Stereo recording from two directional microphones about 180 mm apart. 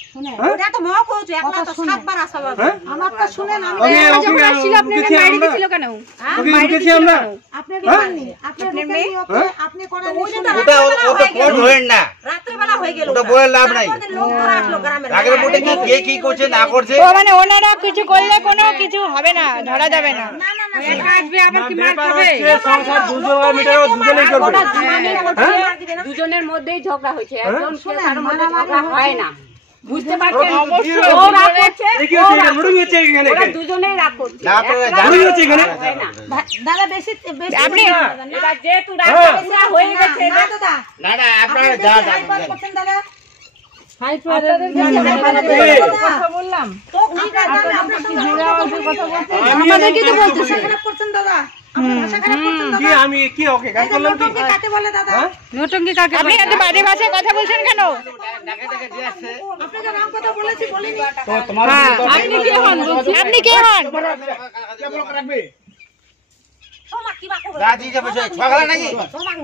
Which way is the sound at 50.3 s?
55° left (ahead or behind).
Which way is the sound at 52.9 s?
20° right (ahead or behind).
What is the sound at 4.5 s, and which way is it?
A man's voice, 60° right (ahead or behind).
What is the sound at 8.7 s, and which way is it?
A man's voice, 65° right (ahead or behind).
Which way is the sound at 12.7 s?
Centre (ahead or behind).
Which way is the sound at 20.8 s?
60° right (ahead or behind).